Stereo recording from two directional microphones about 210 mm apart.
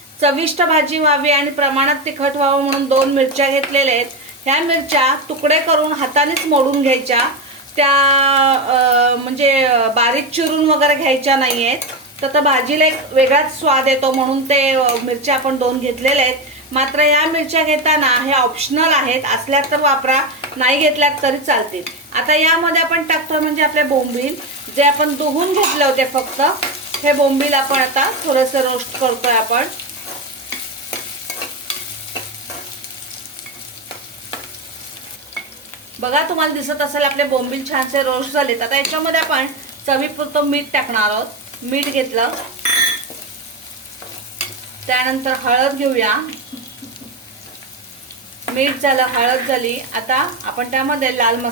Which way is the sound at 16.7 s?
35° right (ahead or behind).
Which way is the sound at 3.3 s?
30° right (ahead or behind).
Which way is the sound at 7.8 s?
30° right (ahead or behind).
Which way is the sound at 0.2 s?
30° right (ahead or behind).